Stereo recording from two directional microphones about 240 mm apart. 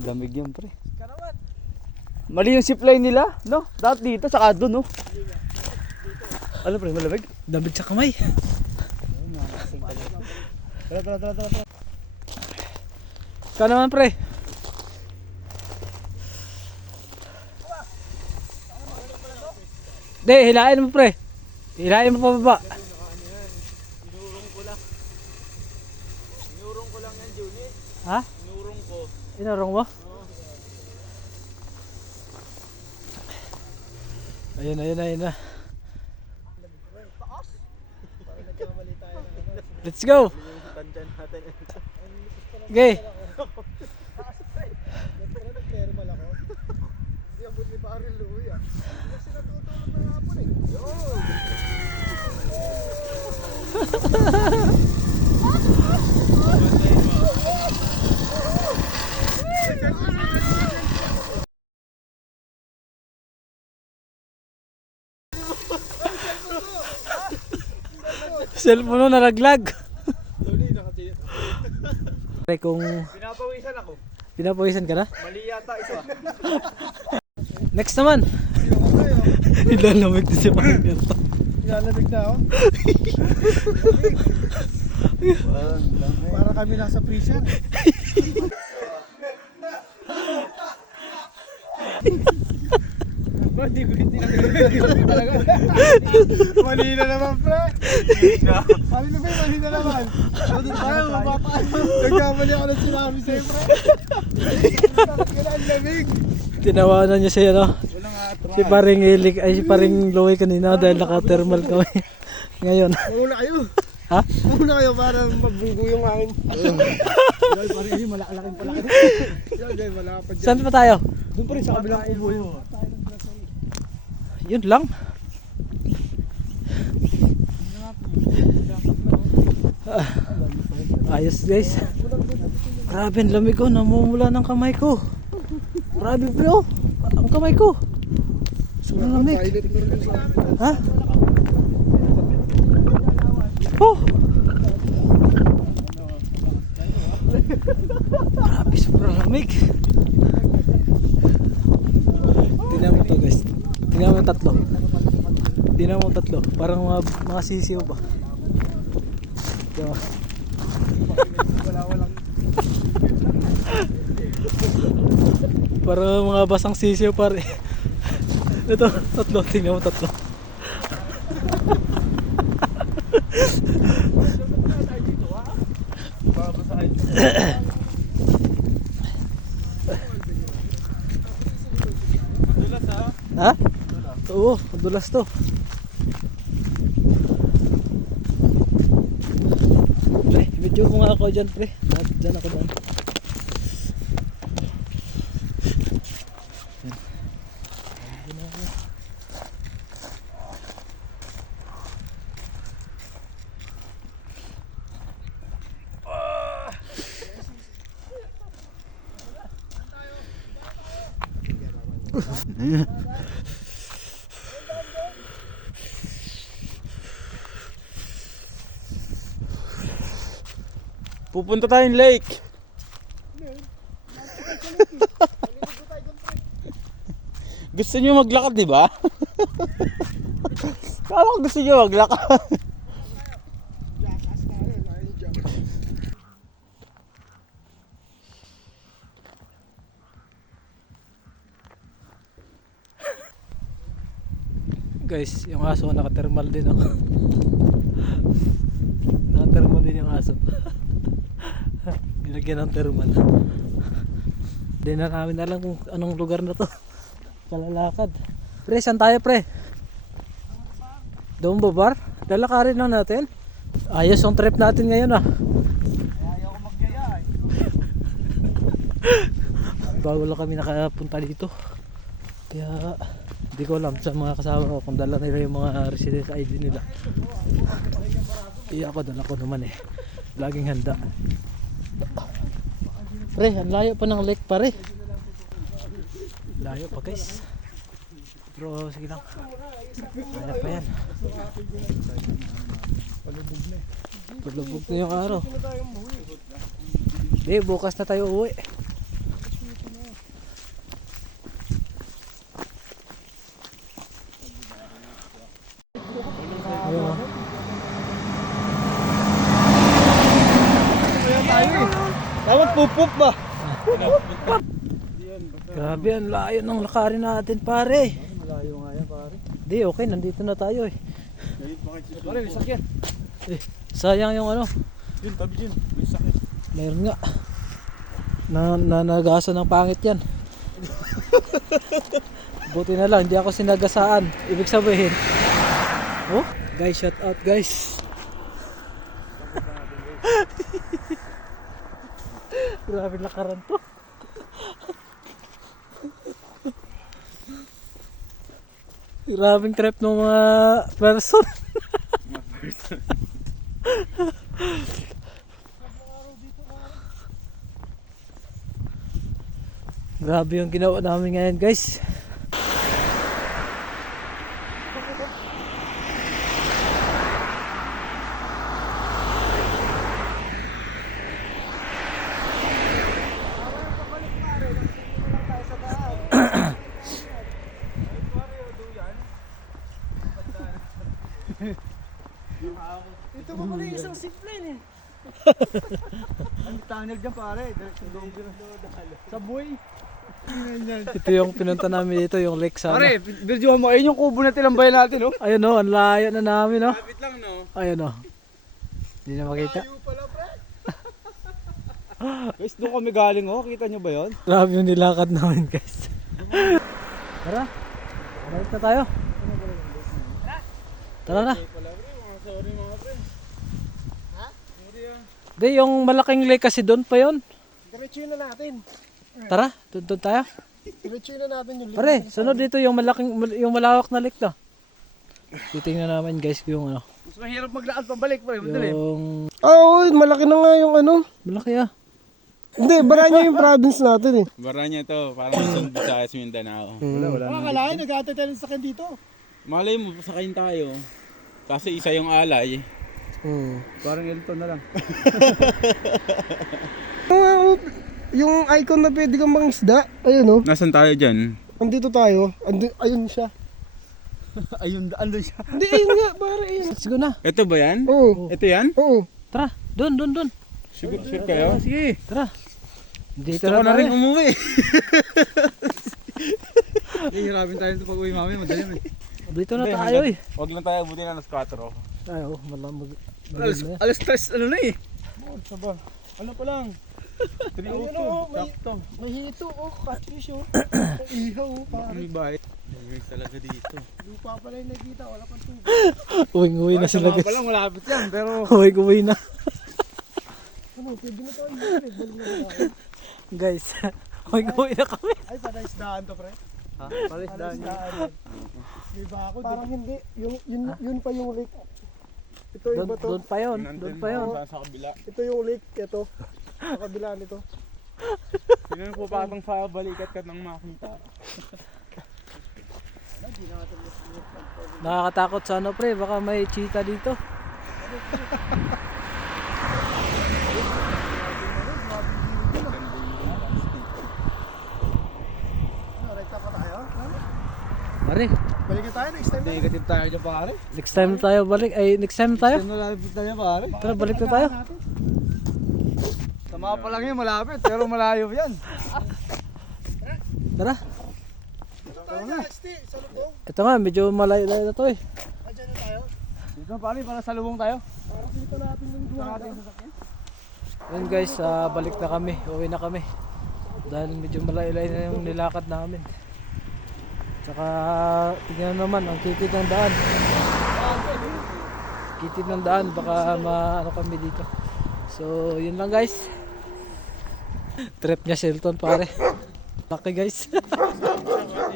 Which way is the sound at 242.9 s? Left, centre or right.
Centre.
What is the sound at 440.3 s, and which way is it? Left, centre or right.
Vehicle, left.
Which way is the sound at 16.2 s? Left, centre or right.
Centre.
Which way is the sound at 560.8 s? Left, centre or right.
Centre.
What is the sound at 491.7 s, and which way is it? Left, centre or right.
Speech, right.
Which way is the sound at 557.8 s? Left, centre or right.
Centre.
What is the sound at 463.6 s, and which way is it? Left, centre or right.
Speech, left.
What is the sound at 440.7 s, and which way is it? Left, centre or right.
Speech, left.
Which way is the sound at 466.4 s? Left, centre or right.
Left.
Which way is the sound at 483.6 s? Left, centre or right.
Centre.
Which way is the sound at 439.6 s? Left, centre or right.
Left.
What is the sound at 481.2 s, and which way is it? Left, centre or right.
Speech, right.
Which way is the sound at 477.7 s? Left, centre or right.
Right.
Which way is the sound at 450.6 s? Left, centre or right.
Left.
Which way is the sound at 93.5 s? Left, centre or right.
Left.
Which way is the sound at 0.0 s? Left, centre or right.
Centre.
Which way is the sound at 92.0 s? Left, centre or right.
Centre.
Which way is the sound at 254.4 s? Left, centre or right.
Centre.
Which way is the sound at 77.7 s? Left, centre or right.
Centre.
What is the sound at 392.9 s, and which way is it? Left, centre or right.
Speech, left.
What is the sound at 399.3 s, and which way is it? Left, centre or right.
Speech, centre.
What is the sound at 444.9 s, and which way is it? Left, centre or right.
Vehicle, left.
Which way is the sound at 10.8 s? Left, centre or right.
Right.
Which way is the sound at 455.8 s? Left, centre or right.
Right.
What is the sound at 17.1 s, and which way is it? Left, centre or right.
Clip-clop, centre.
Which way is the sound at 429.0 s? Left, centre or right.
Centre.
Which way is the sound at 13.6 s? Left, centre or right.
Centre.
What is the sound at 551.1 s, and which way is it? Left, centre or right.
Speech, centre.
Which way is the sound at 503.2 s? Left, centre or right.
Centre.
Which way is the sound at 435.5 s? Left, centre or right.
Right.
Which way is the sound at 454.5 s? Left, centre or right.
Centre.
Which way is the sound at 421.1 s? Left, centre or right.
Left.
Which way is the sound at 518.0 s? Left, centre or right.
Centre.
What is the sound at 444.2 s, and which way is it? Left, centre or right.
Speech, right.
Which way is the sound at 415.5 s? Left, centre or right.
Centre.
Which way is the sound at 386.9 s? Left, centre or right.
Centre.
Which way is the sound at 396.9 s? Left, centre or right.
Left.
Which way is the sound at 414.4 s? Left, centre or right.
Centre.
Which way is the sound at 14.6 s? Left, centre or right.
Right.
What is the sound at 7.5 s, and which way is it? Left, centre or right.
Speech, left.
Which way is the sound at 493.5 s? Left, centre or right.
Centre.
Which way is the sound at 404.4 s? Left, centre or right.
Centre.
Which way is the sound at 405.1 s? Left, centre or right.
Centre.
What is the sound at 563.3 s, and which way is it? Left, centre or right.
Speech, centre.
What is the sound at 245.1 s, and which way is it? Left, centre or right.
Speech, centre.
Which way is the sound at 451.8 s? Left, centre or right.
Right.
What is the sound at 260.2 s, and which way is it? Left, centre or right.
Boat, centre.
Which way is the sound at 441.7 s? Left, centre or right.
Left.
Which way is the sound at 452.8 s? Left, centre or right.
Right.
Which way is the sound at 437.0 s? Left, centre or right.
Right.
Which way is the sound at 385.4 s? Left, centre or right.
Right.